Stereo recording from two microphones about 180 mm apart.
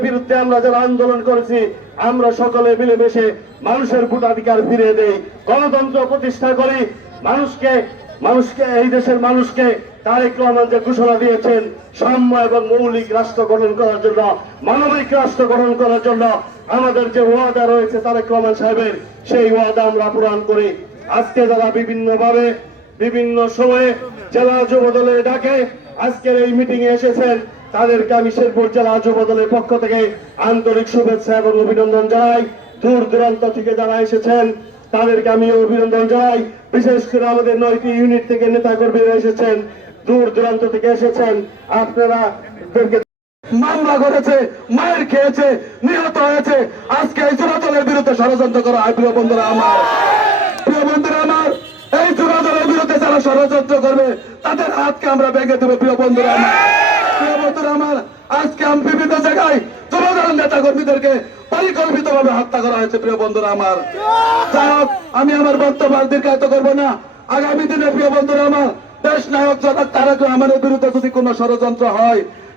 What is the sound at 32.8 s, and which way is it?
A man's voice, 40° right (ahead or behind).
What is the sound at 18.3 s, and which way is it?
A man's voice, 45° right (ahead or behind).